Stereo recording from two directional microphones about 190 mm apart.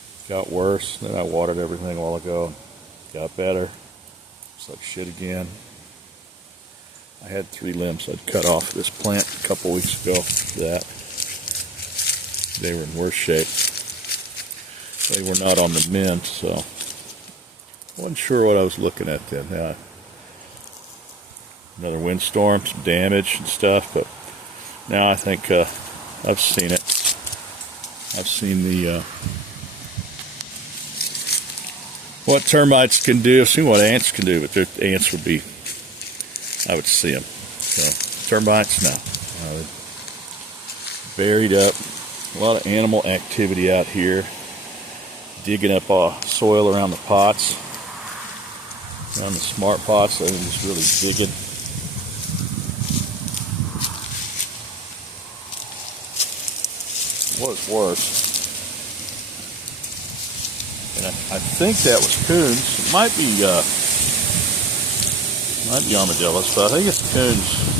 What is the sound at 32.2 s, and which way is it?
Speech, 45° right (ahead or behind).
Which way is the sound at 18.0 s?
40° right (ahead or behind).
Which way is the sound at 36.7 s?
50° right (ahead or behind).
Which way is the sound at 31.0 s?
55° left (ahead or behind).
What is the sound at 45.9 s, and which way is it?
Speech, 15° right (ahead or behind).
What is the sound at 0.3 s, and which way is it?
Speech, 30° right (ahead or behind).